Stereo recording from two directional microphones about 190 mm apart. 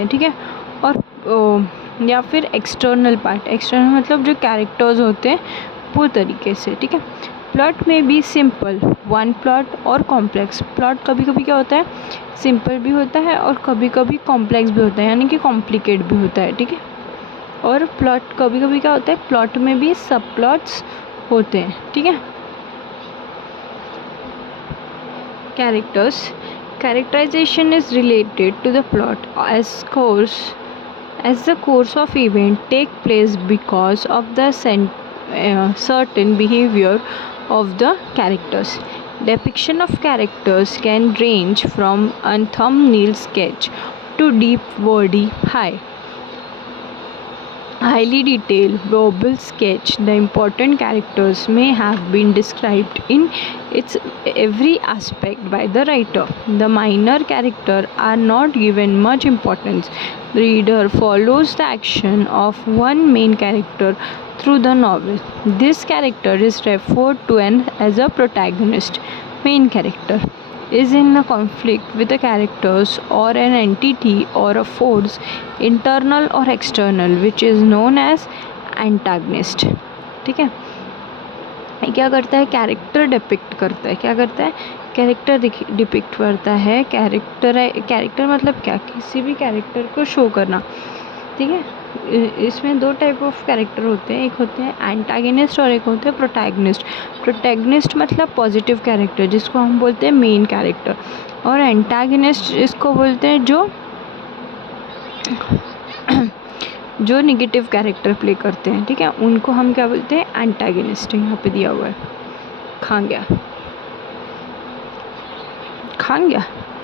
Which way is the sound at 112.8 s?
50° left (ahead or behind).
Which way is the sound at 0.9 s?
60° left (ahead or behind).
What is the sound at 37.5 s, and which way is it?
Speech, 55° left (ahead or behind).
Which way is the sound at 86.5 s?
55° left (ahead or behind).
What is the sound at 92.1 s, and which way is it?
Speech, 50° left (ahead or behind).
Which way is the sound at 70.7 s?
60° left (ahead or behind).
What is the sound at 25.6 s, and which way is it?
Speech, 55° left (ahead or behind).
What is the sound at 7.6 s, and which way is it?
Speech, 65° left (ahead or behind).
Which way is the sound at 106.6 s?
55° left (ahead or behind).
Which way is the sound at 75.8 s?
60° left (ahead or behind).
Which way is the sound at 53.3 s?
55° left (ahead or behind).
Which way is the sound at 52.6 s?
70° left (ahead or behind).